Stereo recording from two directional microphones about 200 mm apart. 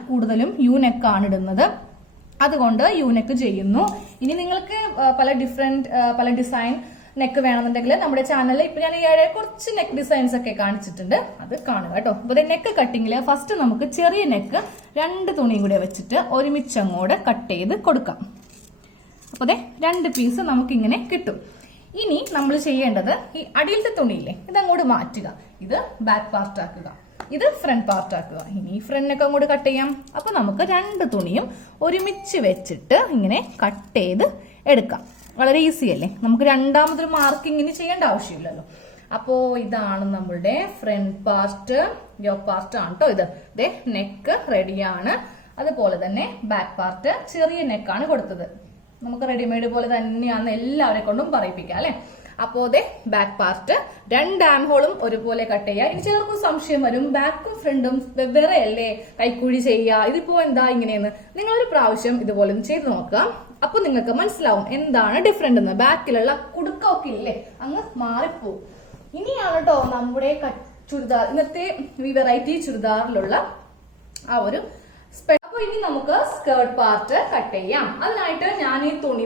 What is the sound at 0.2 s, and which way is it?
A woman's voice, 40° left (ahead or behind).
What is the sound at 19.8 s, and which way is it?
A woman's voice, 30° left (ahead or behind).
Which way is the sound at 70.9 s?
40° left (ahead or behind).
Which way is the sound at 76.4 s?
45° left (ahead or behind).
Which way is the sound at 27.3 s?
40° left (ahead or behind).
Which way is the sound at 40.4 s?
50° left (ahead or behind).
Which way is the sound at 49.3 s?
45° left (ahead or behind).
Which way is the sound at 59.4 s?
45° left (ahead or behind).